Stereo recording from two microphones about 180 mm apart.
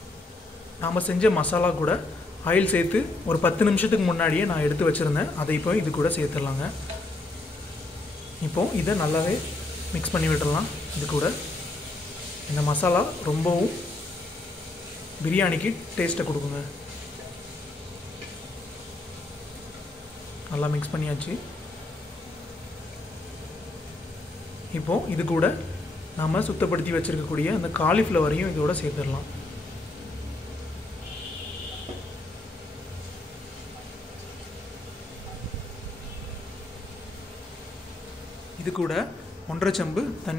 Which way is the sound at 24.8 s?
10° left (ahead or behind).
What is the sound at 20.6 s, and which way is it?
Speech, 10° left (ahead or behind).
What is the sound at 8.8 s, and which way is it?
Speech, 15° left (ahead or behind).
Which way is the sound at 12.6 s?
10° left (ahead or behind).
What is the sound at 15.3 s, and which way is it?
Speech, 10° left (ahead or behind).